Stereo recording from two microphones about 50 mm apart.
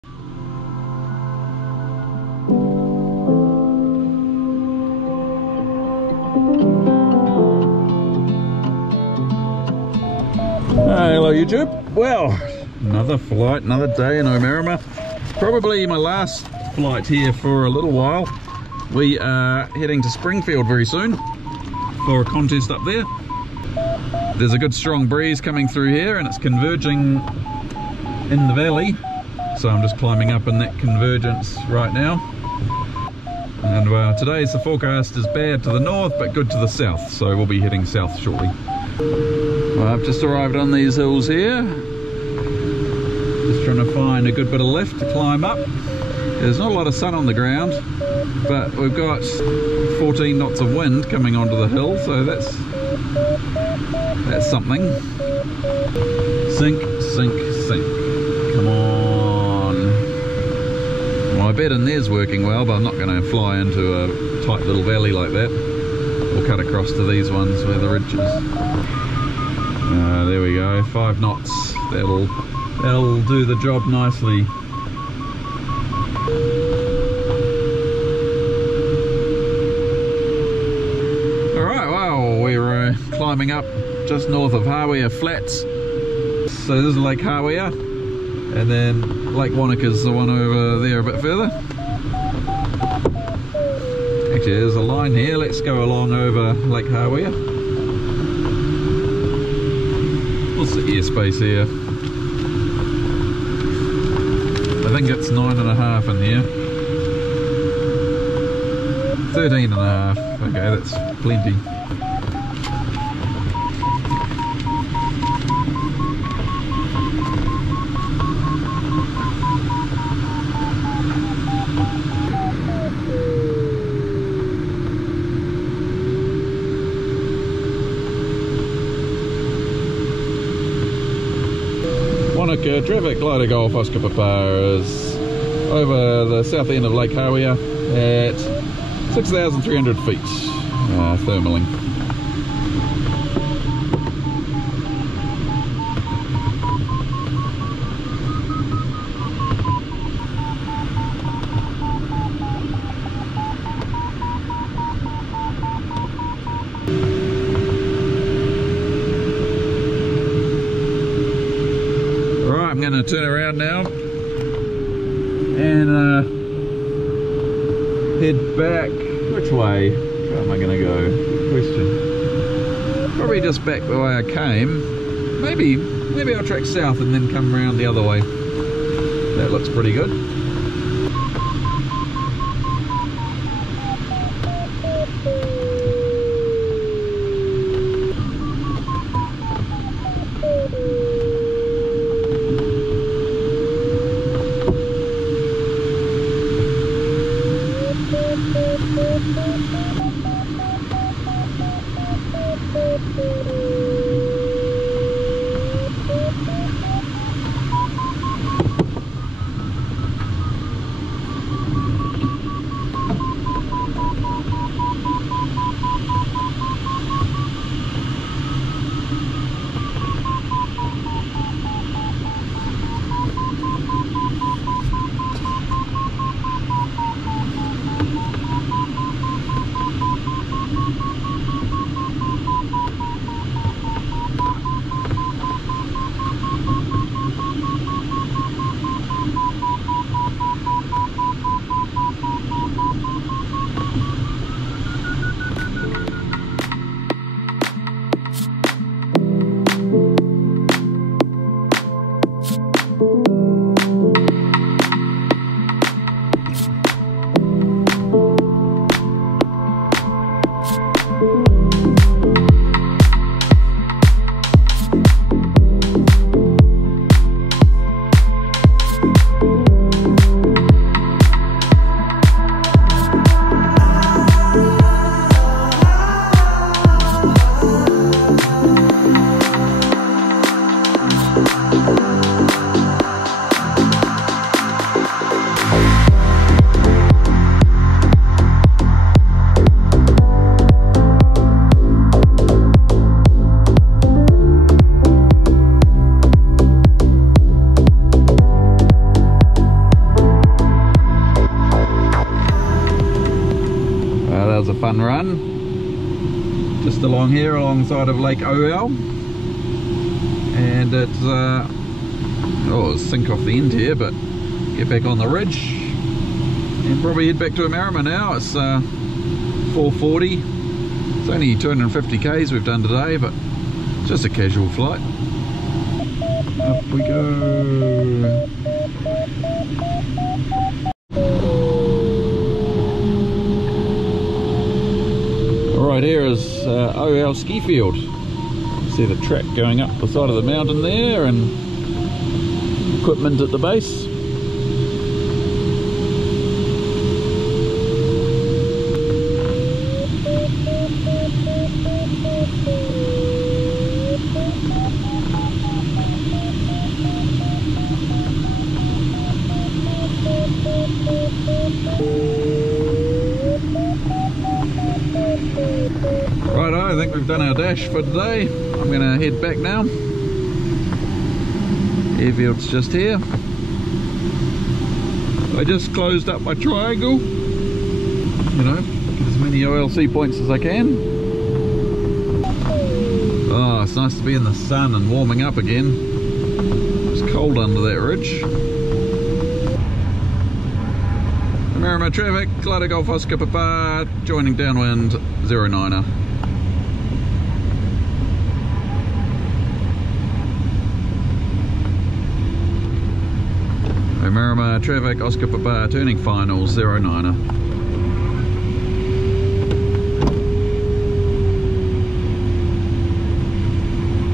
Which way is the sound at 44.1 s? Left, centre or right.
Left.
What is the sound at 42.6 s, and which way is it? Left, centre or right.
Vehicle, centre.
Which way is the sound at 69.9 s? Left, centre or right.
Left.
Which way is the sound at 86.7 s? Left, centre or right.
Centre.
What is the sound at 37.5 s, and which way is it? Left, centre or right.
Speech, left.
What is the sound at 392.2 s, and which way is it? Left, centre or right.
Speech, left.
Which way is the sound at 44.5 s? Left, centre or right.
Centre.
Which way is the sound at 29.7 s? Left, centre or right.
Left.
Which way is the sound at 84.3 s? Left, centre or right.
Centre.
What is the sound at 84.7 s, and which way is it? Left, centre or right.
Speech, centre.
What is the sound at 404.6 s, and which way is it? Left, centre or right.
Speech, left.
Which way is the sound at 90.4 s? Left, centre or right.
Left.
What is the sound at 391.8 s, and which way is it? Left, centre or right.
Speech, left.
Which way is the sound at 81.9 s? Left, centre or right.
Centre.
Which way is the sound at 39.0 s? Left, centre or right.
Centre.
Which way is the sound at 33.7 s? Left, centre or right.
Left.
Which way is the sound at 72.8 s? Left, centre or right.
Centre.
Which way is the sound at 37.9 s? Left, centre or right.
Left.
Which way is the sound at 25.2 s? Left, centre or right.
Left.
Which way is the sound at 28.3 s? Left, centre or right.
Centre.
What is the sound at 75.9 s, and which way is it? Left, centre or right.
Telephone dialing, centre.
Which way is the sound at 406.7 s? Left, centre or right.
Left.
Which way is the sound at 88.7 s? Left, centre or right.
Centre.